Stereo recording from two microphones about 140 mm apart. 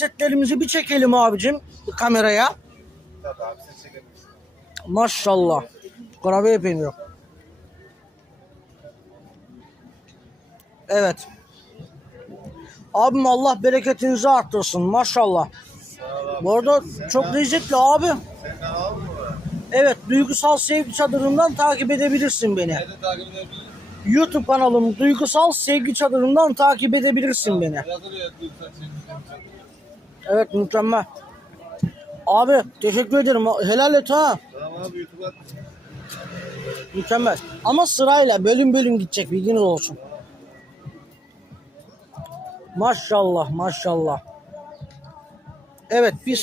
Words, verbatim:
Setlerimizi bir çekelim abicim kameraya. Tabii abi, sen çekebilirsin. Maşallah. Kurabiye peyniri. Evet. Abim Allah bereketinizi arttırsın. Maşallah. Bu arada çok lezzetli abi. Senden al mı? Evet, Duygusal Sevgi Çadırı'ndan takip edebilirsin beni. Nerede takip edebilirsin? YouTube kanalım Duygusal Sevgi Çadırı'ndan takip edebilirsin beni. Evet, mükemmel. Abi teşekkür ederim. Helal et ha. Tamam abi, YouTube'a. Mükemmel. Ama sırayla bölüm bölüm gidecek, bilginiz olsun. Maşallah maşallah. Evet, biz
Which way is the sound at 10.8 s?
Centre (ahead or behind).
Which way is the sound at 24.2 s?
5° right (ahead or behind).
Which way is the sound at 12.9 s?
Centre (ahead or behind).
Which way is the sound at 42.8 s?
25° right (ahead or behind).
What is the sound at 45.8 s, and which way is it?
Speech, 10° right (ahead or behind).